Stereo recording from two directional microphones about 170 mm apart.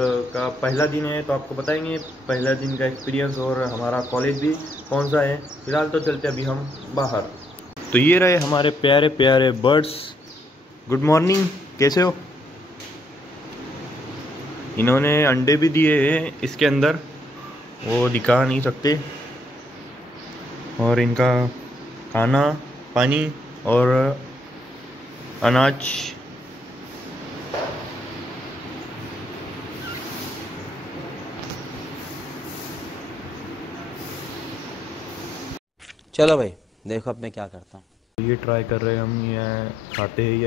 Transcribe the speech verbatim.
का पहला दिन है तो आपको बताएंगे पहला दिन का एक्सपीरियंस और हमारा कॉलेज भी कौन सा है। फिलहाल तो चलते अभी हम बाहर। तो ये रहे हमारे प्यारे प्यारे बर्ड्स। गुड मॉर्निंग, कैसे हो? इन्होंने अंडे भी दिए हैं इसके अंदर, वो दिखा नहीं सकते। और इनका खाना, पानी और अनाज चलो भाई देखो अब मैं क्या करता हूँ। ये ट्राई कर रहे हैं हम, ये खाते हैं ये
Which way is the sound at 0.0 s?
5° left (ahead or behind).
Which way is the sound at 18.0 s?
10° left (ahead or behind).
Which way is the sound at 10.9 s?
15° left (ahead or behind).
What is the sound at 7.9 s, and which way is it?
Speech, 10° left (ahead or behind).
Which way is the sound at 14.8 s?
15° left (ahead or behind).